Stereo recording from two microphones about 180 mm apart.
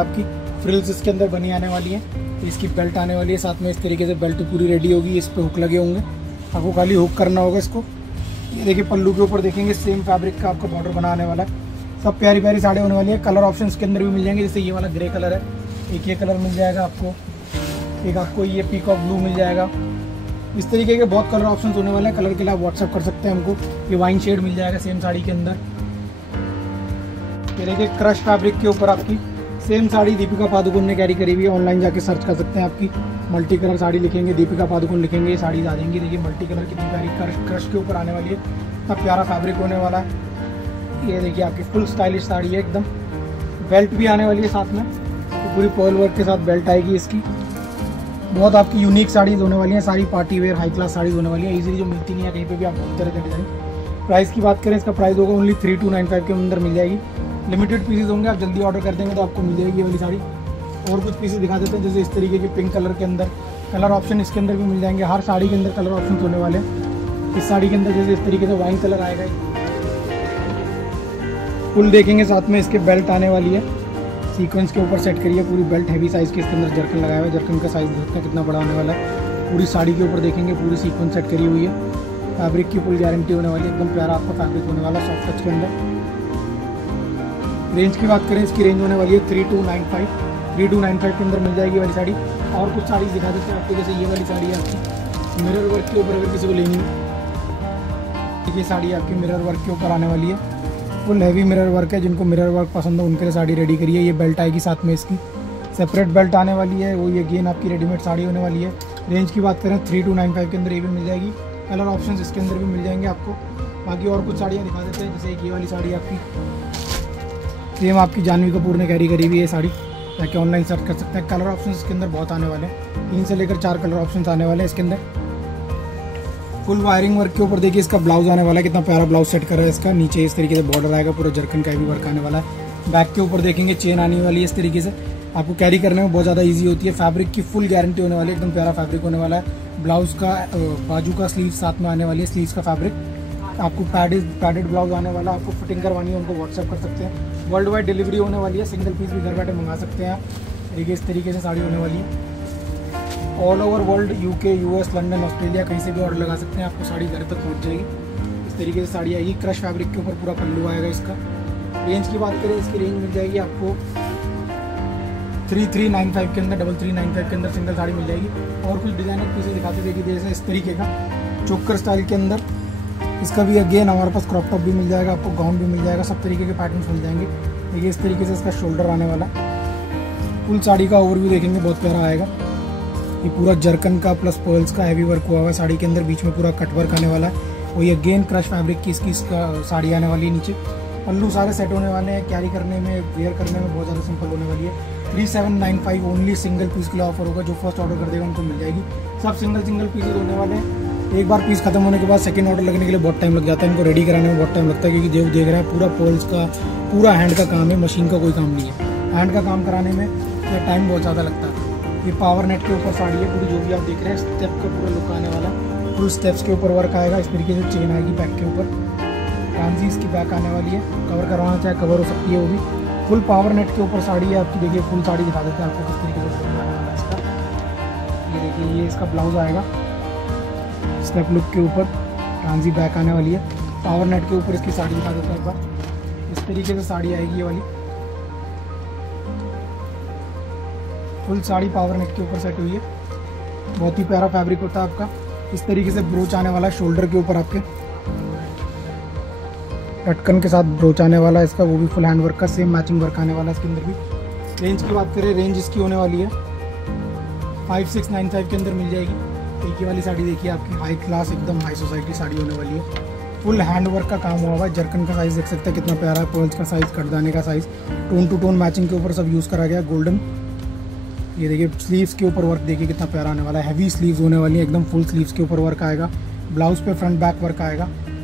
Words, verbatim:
आपकी फ्रिल्स इसके अंदर बनी आने वाली है, इसकी बेल्ट आने वाली है साथ में। इस तरीके से बेल्ट पूरी रेडी होगी, इस पे हुक लगे होंगे, आपको खाली हुक करना होगा इसको। ये देखिए पल्लू के ऊपर देखेंगे सेम फैब्रिक का आपका बॉर्डर बनाने वाला है। सब प्यारी प्यारी साड़ी होने वाली है। कलर ऑप्शंस के अंदर भी मिल जाएंगे, जैसे ये वाला ग्रे कलर है, एक ये कलर मिल जाएगा आपको, एक आपको ये पीकॉक ब्लू मिल जाएगा। इस तरीके के बहुत कलर ऑप्शंस होने वाले हैं। कलर के लिए आप व्हाट्सअप कर सकते हैं हमको। ये वाइन शेड मिल जाएगा सेम साड़ी के अंदर। ये देखिए क्रश फैब्रिक के ऊपर आपकी सेम साड़ी दीपिका पादुकोण ने कैरी करी हुई है। ऑनलाइन जाके सर्च कर सकते हैं, आपकी मल्टी कलर साड़ी लिखेंगे, दीपिका पादुकोण लिखेंगे, ये साड़ी आ जाएंगी। देखिए मल्टी कलर कितनी प्यारी क्रश क्रश के ऊपर आने वाली है, इतना प्यारा फैब्रिक होने वाला है। ये देखिए आपकी फुल स्टाइलिश साड़ी है एकदम। बेल्ट भी आने वाली है साथ में, तो पूरी पर्ल वर्क के साथ बेल्ट आएगी इसकी। बहुत आपकी यूनिक साड़ीज होने वाली हैं, सारी party wear high class saris होने वाली है, इजीली जो मिलती नहीं है कहीं पे भी। आप ढूंढते रहते हैं डिजाइन। प्राइस की बात करें, इसका प्राइस होगा only three to nine five के अंदर मिल जाएगी। लिमिटेड पीसेज होंगे, आप जल्दी ऑर्डर कर देंगे तो आपको मिल जाएगी ये वाली साड़ी। और कुछ पीसेज दिखा देते हैं, जैसे इस तरीके के पिंक कलर के अंदर कलर ऑप्शन इसके अंदर भी मिल जाएंगे। हर साड़ी के अंदर कलर ऑप्शन होने वाले हैं। इस साड़ी के अंदर जैसे इस तरीके से वाइन कलर आएगा, फुल देखेंगे साथ में इसके बेल्ट आने वाली है। सीक्वेंस के ऊपर सेट करिए पूरी बेल्ट, हैवी साइज़ के इसके अंदर जर्कन लगाया हुआ है। जर्कन का साइज़ देखते हैं कितना बड़ा होने वाला है। पूरी साड़ी के ऊपर देखेंगे पूरी सीक्वेंस सेट करी हुई है। फैब्रिक की फुल गारंटी होने वाली है, एकदम प्यारा आपका फैब्रिक होने वाला सॉफ्ट टच के अंदर। रेंज की बात करें, इसकी रेंज होने वाली है three to nine five three to nine five के अंदर मिल जाएगी वाली साड़ी। और कुछ साड़ी दिखा देते हैं आपको, जैसे ये वाली साड़ी है आपकी मिरर वर्क के ऊपर, अगर किसी को लेनी है देखिए साड़ी आपकी मिरर वर्क के ऊपर आने वाली है। फुल हैवी मिरर वर्क है, जिनको मिरर वर्क पसंद हो उनके लिए साड़ी रेडी करिए। ये बेल्ट आएगी साथ में, इसकी सेपरेट बेल्ट आने वाली है। वो ये अगेन आपकी रेडीमेड साड़ी होने वाली है। रेंज की बात करें थ्री टू नाइन फाइव के अंदर ये भी मिल जाएगी। कलर ऑप्शंस इसके अंदर भी मिल जाएंगे आपको। बाकी और कुछ साड़ियाँ दिखा देते हैं, जैसे एक ये वाली साड़ी आपकी सेम आपकी जानवी कपूर ने कैरी करी हुई है साड़ी, ताकि ऑनलाइन सर्च कर सकते हैं। कलर ऑप्शन इसके अंदर बहुत आने वाले हैं, तीन से लेकर चार कलर ऑप्शन आने वाले हैं इसके अंदर। फुल वायरिंग वर्क के ऊपर देखिए इसका ब्लाउज आने वाला है, कितना प्यारा ब्लाउज सेट कर रहा है इसका। नीचे इस तरीके से बॉर्डर आएगा, पूरा जर्कन का भी वर्क आने वाला है। बैक के ऊपर देखेंगे चेन आने वाली है इस तरीके से, आपको कैरी करने में बहुत ज़्यादा ईजी होती है। फैब्रिक की फुल गारंटी होने वाली है, एकदम प्यारा फैब्रिक होने वाला है। ब्लाउज का बाजू का स्लीव साथ में आने वाली है, स्लीव्स का फैब्रिक आपको पैडेड पैडेड ब्लाउज आने वाला है। आपको फिटिंग करवानी है उनको व्हाट्सअप कर सकते हैं। वर्ल्ड वाइड डिलीवरी होने वाली है, सिंगल पीस भी घर बैठे मंगा सकते हैं आप। देखिए इस तरीके से साड़ी होने वाली है। All over world, UK, US, London, Australia, कहीं से भी ऑर्डर लगा सकते हैं, आपको साड़ी घर तक पहुंच जाएगी। इस तरीके से साड़ी आएगी, क्रश फैब्रिक के ऊपर पूरा पल्लू आएगा इसका। रेंज की बात करें, इसकी रेंज मिल जाएगी आपको थ्री थ्री नाइन फाइव के अंदर, डबल थ्री नाइन फाइव के अंदर सिंगल साड़ी मिल जाएगी। और कुछ डिजाइनर पीसेस दिखाते देखिए, जैसे इस तरीके का चोकर स्टाइल के अंदर, इसका भी अगेन हमारे पास क्रॉप टॉप भी मिल जाएगा, आपको गाउन भी मिल जाएगा, सब तरीके के पैटर्न्स मिल जाएंगे। देखिए इस तरीके से इसका शोल्डर आने वाला। फुल साड़ी का ओवरव्यू देखेंगे, बहुत प्यारा आएगा। ये पूरा जर्कन का प्लस पर्ल्स का हैवी वर्क हुआ हुआ है साड़ी के अंदर, बीच में पूरा कट वर्क आने वाला है। और ये अगेन क्रश फैब्रिक की इसकी इसका साड़ी आने वाली है। नीचे पल्लू सारे सेट होने वाले हैं, कैरी करने में, वेयर करने में बहुत ज़्यादा सिंपल होने वाली है। Three seven nine five only single piece के लिए ऑफर होगा, जो फर्स्ट ऑर्डर कर देगा उनको मिल जाएगी। सब सिंगल सिंगल पीसेज होने वाले हैं। एक बार पीस खत्म होने के बाद सेकंड ऑर्डर लगने के लिए बहुत टाइम लग जाता है, इनको रेडी कराने में बहुत टाइम लगता है, क्योंकि जो देख रहा है पूरा पर्ल्स का पूरा हैंड का काम है, मशीन का कोई काम नहीं है। हैंड का काम कराने में टाइम बहुत ज़्यादा लगता है। ये पावर नेट के ऊपर साड़ी है पूरी, जो भी आप देख रहे हैं स्टेप का पूरा लुक आने वाला है। फुल स्टेप्स के ऊपर वर्क आएगा, इस तरीके से चेन आएगी बैक के ऊपर। कांजी इसकी बैक आने वाली है, कवर करवाना चाहे कवर हो सकती है वो भी। फुल पावर नेट के ऊपर साड़ी है आपकी। देखिए फुल साड़ी दिखा देते हैं आपको किस तरीके से आने वाला है इसका। ये देखिए ये इसका ब्लाउज आएगा, स्टेप लुक के ऊपर कांजी बैक आने वाली है। पावर नेट के ऊपर इसकी साड़ी दिखा देते हैं एक बार। इस तरीके से साड़ी आएगी ये वाली, फुल साड़ी पावर नेट के ऊपर सेट हुई है। बहुत ही प्यारा फैब्रिक होता है आपका। इस तरीके से ब्रोच आने वाला है शोल्डर के ऊपर, आपके लटकन के साथ ब्रोच आने वाला है इसका, वो भी फुल हैंड वर्क का, सेम मैचिंग वर्क आने वाला है इसके अंदर भी। रेंज की बात करें, रेंज इसकी होने वाली है फाइव सिक्स नाइन फाइव के अंदर मिल जाएगी। एक ही वाली साड़ी देखिए आपकी, हाई क्लास एकदम हाई सोसाइटी साड़ी होने वाली है। फुल हैंड वर्क का काम हुआ हुआ है। जर्कन का साइज़ देख सकते हैं कितना प्यारा है, पर्ल्स का साइज़, कटदाने का size, tone to tone matching के ऊपर सब यूज़ करा गया गोल्डन। ये देखिए स्लीव्स के ऊपर वर्क देखिए कितना प्यारा आने वाला है, हैवी स्लीव्स होने वाली है एकदम, फुल स्लीव्स के ऊपर वर्क आएगा। ब्लाउज पे फ्रंट बैक वर्क आएगा।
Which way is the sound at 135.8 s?
35° left (ahead or behind).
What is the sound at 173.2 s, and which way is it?
Speech, 20° left (ahead or behind).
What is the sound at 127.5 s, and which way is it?
Speech, 35° left (ahead or behind).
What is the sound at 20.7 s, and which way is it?
Speech, 25° left (ahead or behind).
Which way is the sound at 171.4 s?
15° left (ahead or behind).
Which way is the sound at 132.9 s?
30° left (ahead or behind).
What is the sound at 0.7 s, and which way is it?
Speech, 20° left (ahead or behind).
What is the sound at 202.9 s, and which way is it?
Speech, 35° left (ahead or behind).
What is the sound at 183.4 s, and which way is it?
Speech, 40° left (ahead or behind).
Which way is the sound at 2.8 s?
25° left (ahead or behind).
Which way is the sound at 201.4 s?
Centre (ahead or behind).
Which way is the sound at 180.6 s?
30° left (ahead or behind).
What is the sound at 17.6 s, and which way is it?
Music, centre (ahead or behind).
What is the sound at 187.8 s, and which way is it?
Speech, 35° left (ahead or behind).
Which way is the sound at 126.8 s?
20° left (ahead or behind).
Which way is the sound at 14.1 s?
Centre (ahead or behind).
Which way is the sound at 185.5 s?
45° left (ahead or behind).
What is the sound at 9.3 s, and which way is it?
Speech, 10° left (ahead or behind).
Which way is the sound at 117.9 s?
25° left (ahead or behind).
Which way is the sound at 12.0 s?
15° left (ahead or behind).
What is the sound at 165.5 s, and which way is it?
Speech, 15° left (ahead or behind).